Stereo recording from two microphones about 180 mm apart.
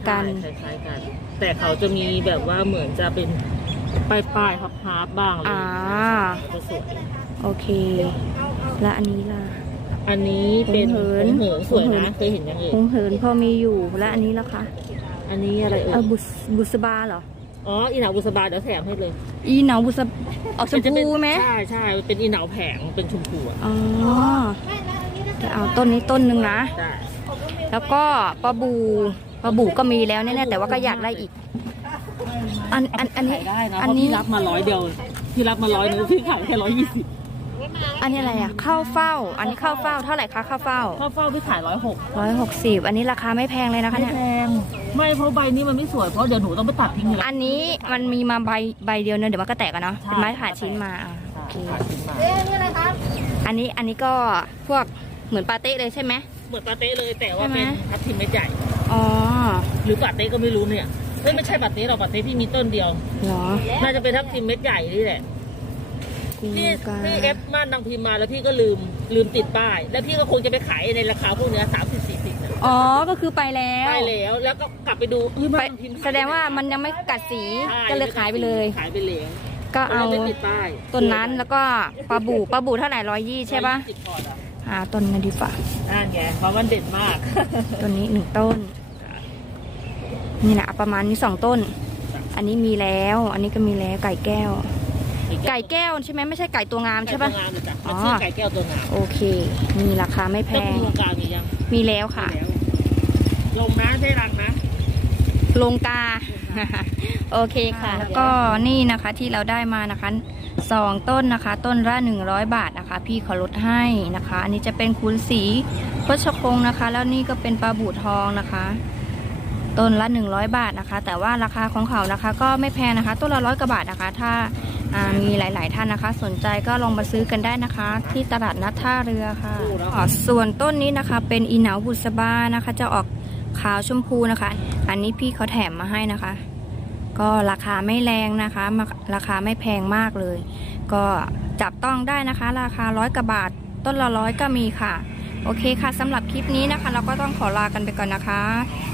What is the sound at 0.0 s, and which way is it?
A woman's voice, 25° left (ahead or behind).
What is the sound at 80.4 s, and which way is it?
Speech, 50° left (ahead or behind).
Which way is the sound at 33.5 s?
25° left (ahead or behind).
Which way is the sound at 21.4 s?
55° left (ahead or behind).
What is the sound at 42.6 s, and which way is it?
A woman's voice, 10° left (ahead or behind).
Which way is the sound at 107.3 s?
Centre (ahead or behind).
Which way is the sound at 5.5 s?
15° right (ahead or behind).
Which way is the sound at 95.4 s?
20° left (ahead or behind).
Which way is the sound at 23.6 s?
30° left (ahead or behind).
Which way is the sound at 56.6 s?
45° left (ahead or behind).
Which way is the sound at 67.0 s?
75° left (ahead or behind).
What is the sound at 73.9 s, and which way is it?
Speech, 75° left (ahead or behind).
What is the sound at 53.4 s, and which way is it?
A woman's voice, 10° left (ahead or behind).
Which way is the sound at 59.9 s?
75° left (ahead or behind).